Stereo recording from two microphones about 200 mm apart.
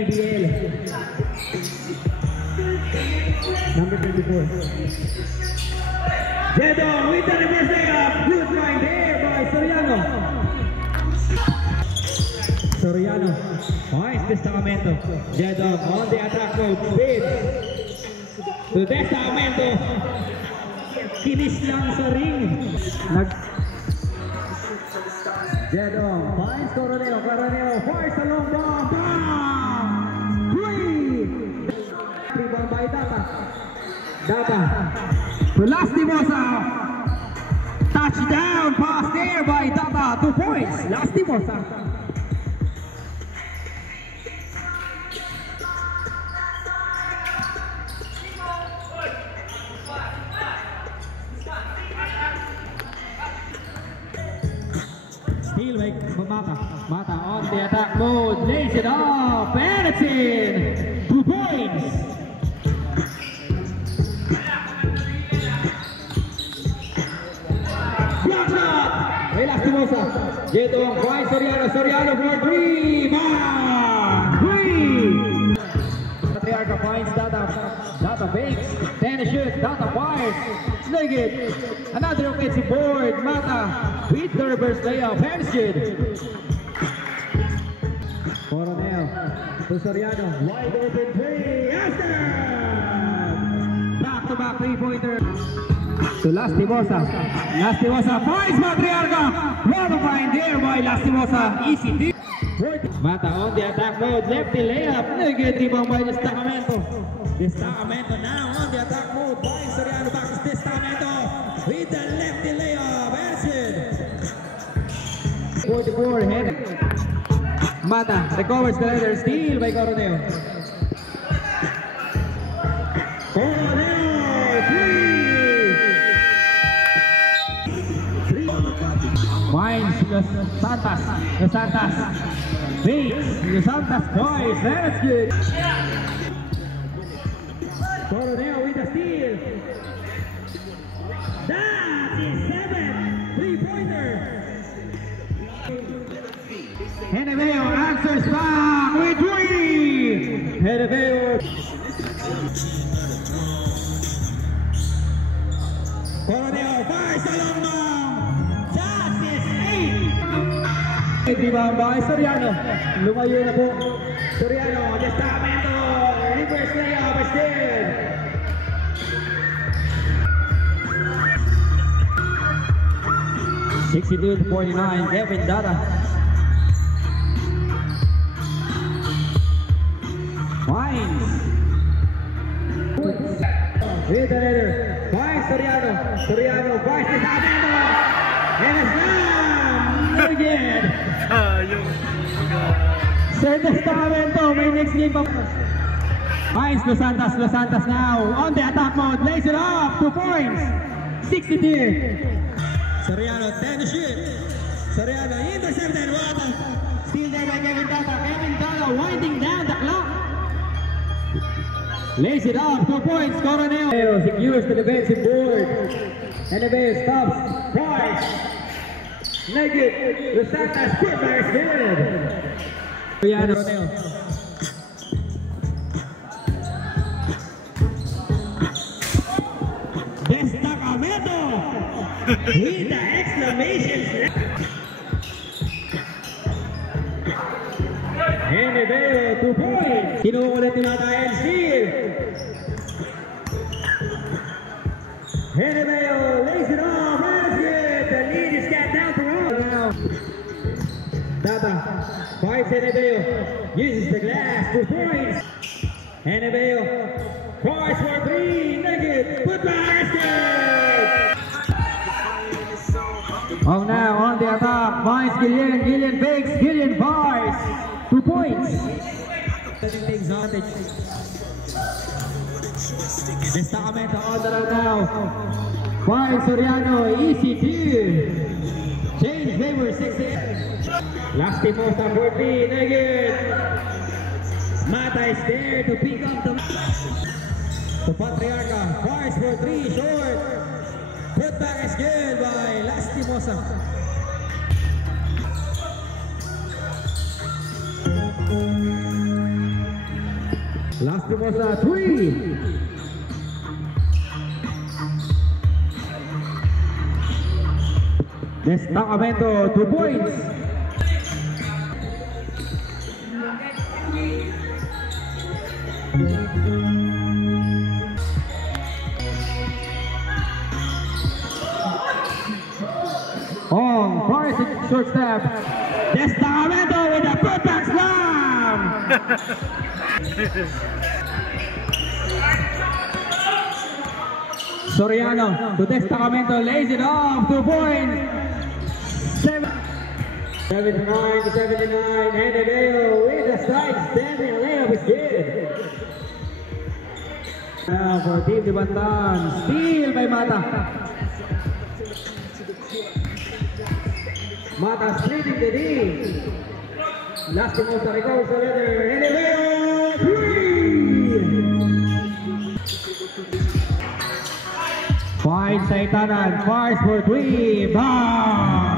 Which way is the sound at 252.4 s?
35° left (ahead or behind).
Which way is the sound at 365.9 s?
20° left (ahead or behind).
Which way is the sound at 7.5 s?
35° left (ahead or behind).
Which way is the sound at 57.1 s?
25° left (ahead or behind).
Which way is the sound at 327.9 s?
40° left (ahead or behind).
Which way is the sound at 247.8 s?
30° left (ahead or behind).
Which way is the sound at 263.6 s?
25° left (ahead or behind).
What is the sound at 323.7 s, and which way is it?
Speech, 10° left (ahead or behind).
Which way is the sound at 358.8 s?
30° left (ahead or behind).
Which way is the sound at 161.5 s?
30° left (ahead or behind).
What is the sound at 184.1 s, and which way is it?
A man's voice, 30° left (ahead or behind).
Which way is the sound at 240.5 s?
50° left (ahead or behind).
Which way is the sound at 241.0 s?
35° left (ahead or behind).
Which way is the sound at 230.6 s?
45° left (ahead or behind).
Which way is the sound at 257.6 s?
30° left (ahead or behind).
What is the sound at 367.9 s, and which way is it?
Speech, 25° left (ahead or behind).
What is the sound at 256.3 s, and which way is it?
Speech, 35° left (ahead or behind).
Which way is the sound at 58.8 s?
20° left (ahead or behind).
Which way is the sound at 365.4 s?
25° left (ahead or behind).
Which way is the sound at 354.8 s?
50° left (ahead or behind).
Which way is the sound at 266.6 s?
15° left (ahead or behind).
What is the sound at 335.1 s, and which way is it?
A man's voice, 30° left (ahead or behind).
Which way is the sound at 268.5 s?
30° left (ahead or behind).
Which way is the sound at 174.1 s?
35° left (ahead or behind).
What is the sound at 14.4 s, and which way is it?
Speech, 40° left (ahead or behind).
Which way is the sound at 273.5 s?
65° left (ahead or behind).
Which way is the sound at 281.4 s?
25° left (ahead or behind).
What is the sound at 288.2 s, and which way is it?
Speech, 55° left (ahead or behind).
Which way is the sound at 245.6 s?
35° left (ahead or behind).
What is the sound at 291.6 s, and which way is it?
Speech, 60° left (ahead or behind).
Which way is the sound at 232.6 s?
35° left (ahead or behind).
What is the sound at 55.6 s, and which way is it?
Music, 65° left (ahead or behind).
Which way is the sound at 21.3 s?
35° left (ahead or behind).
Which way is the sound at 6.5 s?
35° left (ahead or behind).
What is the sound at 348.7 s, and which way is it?
A man's voice, 35° left (ahead or behind).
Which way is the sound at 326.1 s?
15° left (ahead or behind).